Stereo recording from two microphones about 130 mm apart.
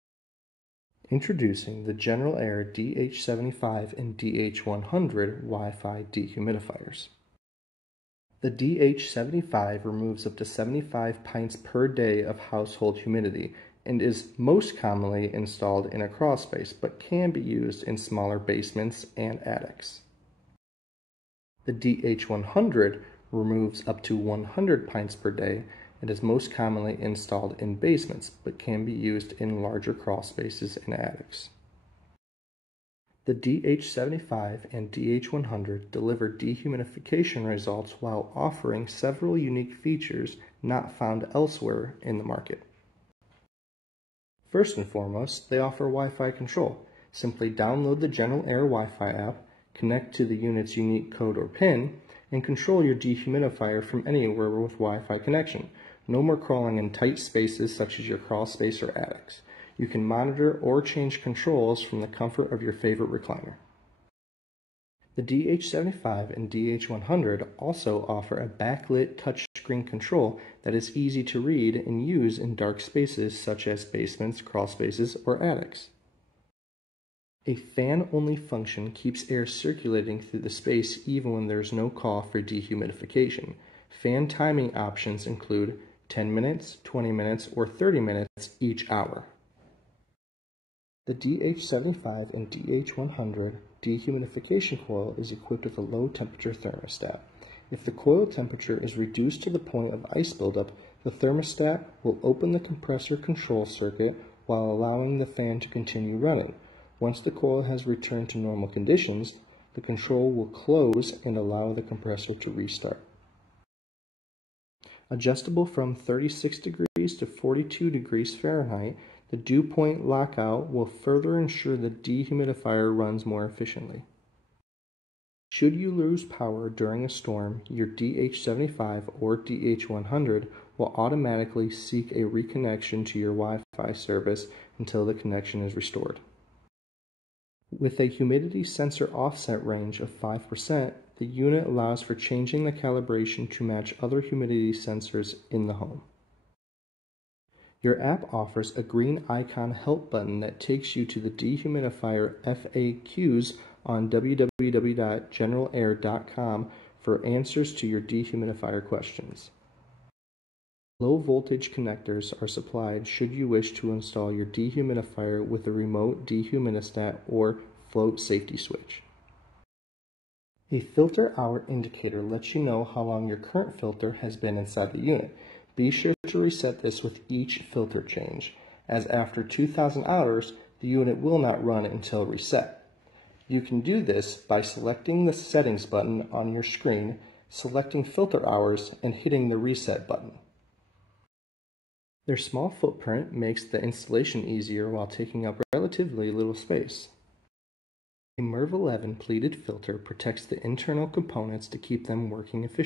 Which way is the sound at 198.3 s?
30° left (ahead or behind).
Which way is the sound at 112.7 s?
40° left (ahead or behind).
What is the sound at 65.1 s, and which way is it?
Speech, 30° left (ahead or behind).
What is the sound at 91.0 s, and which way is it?
Speech, 30° left (ahead or behind).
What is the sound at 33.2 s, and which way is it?
Speech, 20° left (ahead or behind).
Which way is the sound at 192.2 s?
30° left (ahead or behind).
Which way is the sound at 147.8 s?
35° left (ahead or behind).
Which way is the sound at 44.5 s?
30° left (ahead or behind).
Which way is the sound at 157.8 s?
35° left (ahead or behind).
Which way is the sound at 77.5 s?
35° left (ahead or behind).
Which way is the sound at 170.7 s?
35° left (ahead or behind).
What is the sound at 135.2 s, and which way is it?
Speech, 30° left (ahead or behind).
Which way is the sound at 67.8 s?
30° left (ahead or behind).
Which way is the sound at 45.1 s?
25° left (ahead or behind).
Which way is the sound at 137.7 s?
40° left (ahead or behind).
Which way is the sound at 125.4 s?
35° left (ahead or behind).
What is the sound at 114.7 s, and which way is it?
Speech, 35° left (ahead or behind).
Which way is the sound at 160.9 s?
35° left (ahead or behind).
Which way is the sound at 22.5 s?
25° left (ahead or behind).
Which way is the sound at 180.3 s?
35° left (ahead or behind).